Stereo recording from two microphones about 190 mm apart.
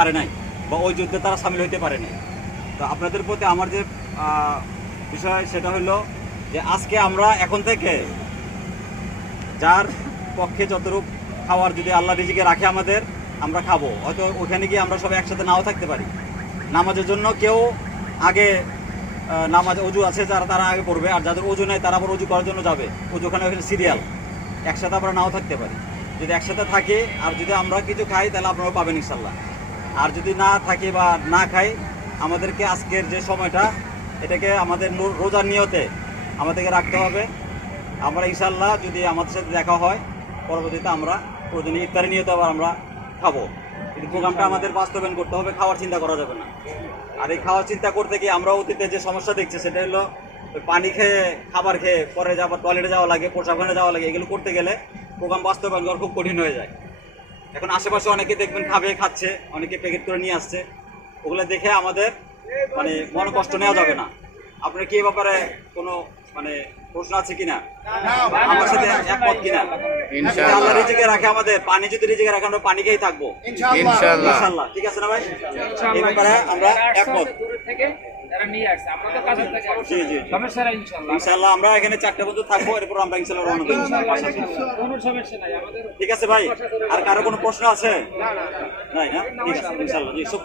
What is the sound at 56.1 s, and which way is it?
A man's voice, 10° left (ahead or behind).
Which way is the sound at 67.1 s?
10° left (ahead or behind).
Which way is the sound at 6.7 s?
25° left (ahead or behind).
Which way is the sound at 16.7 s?
25° left (ahead or behind).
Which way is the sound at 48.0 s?
20° left (ahead or behind).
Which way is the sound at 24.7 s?
20° left (ahead or behind).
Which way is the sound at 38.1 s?
20° left (ahead or behind).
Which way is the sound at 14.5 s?
20° left (ahead or behind).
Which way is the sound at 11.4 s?
20° left (ahead or behind).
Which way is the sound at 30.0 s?
20° left (ahead or behind).